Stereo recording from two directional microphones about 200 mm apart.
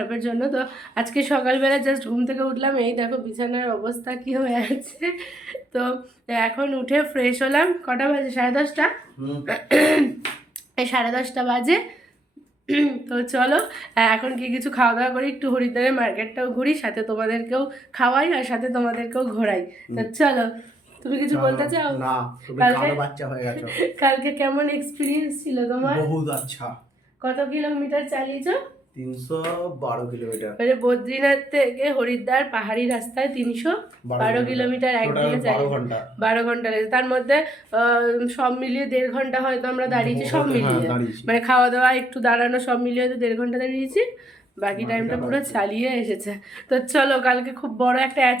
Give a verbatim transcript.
খারাপের জন্য। তো আজকে সকালবেলা জাস্ট ঘুম থেকে উঠলাম, এই দেখো বিছানার অবস্থা কী হয়ে আছে। তো এখন উঠে ফ্রেশ হলাম, কটা বাজে সাড়ে দশটা এই সাড়ে দশটা বাজে। তো চলো এখন কি কিছু খাওয়া দাওয়া করি, একটু হরিদ্বারের মার্কেটটাও ঘুরি, সাথে তোমাদেরকেও খাওয়াই আর সাথে তোমাদেরকেও ঘোরাই। তো চলো, তুমি কিছু বলতে চাও? না, তুমি কালো বাচ্চা হয়ে গেছো। কালকে কেমন এক্সপেরিয়েন্স ছিল তোমার? বহুত আচ্ছা। কত কিলোমিটার চালিয়েছো? তিনশো বারো কিলোমিটার। মানে বদ্রীনাথ থেকে হরিদ্বার পাহাড়ি রাস্তায় তিনশো বারো কিলোমিটার একদিনে চালিয়ে বারো ঘন্টা লেগেছে। তার মধ্যে সব মিলিয়ে দেড় ঘন্টা হয়তো আমরা দাঁড়িয়েছি, সব মিলিয়ে মানে খাওয়া দাওয়া একটু দাঁড়ানো সব মিলিয়ে হয়তো দেড় ঘন্টা দাঁড়িয়েছি, বাকি টাইমটা পুরো চালিয়ে এসেছে। তো চলো, কালকে খুব বড় একটা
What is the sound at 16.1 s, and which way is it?
Speech, centre (ahead or behind).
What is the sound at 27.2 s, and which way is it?
A woman's voice, 10° right (ahead or behind).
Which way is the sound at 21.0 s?
20° right (ahead or behind).